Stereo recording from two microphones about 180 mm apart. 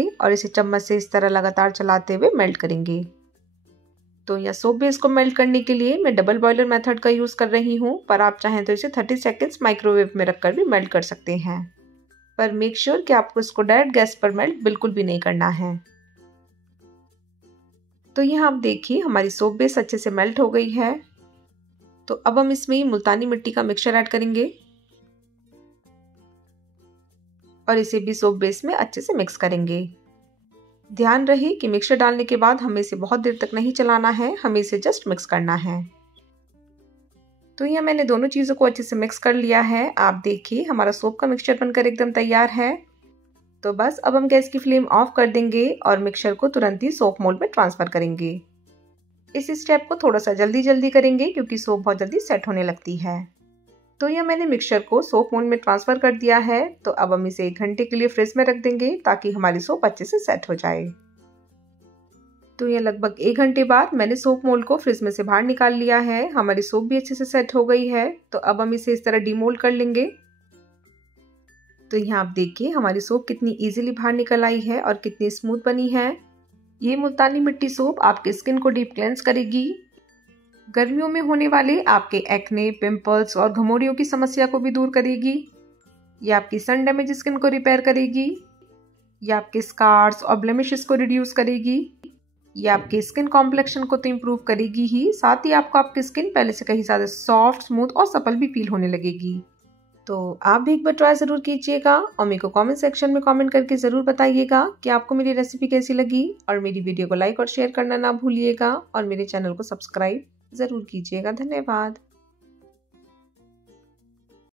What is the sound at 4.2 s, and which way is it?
Speech, 15° right (ahead or behind).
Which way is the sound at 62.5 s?
15° right (ahead or behind).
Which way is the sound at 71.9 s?
15° right (ahead or behind).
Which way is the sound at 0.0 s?
20° right (ahead or behind).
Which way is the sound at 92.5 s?
20° right (ahead or behind).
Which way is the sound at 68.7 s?
15° right (ahead or behind).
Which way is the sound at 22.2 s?
20° right (ahead or behind).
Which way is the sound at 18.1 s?
15° right (ahead or behind).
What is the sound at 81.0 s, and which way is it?
A woman's voice, 15° right (ahead or behind).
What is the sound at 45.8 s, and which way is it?
Speech, 15° right (ahead or behind).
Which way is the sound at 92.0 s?
Centre (ahead or behind).